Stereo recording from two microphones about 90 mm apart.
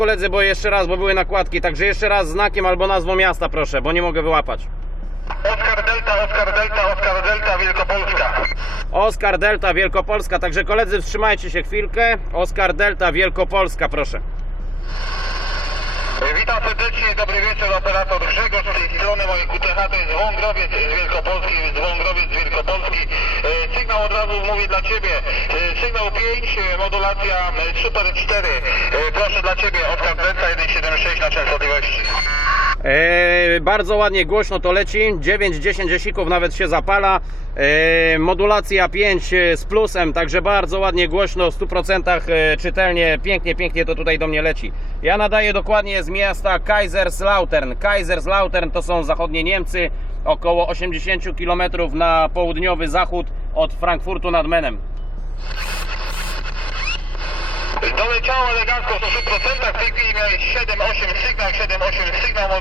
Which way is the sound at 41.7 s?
Centre (ahead or behind).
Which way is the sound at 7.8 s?
10° left (ahead or behind).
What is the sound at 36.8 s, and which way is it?
Speech, 5° right (ahead or behind).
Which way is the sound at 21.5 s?
75° left (ahead or behind).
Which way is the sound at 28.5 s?
15° left (ahead or behind).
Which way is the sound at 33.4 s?
5° left (ahead or behind).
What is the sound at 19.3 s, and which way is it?
Speech, 65° left (ahead or behind).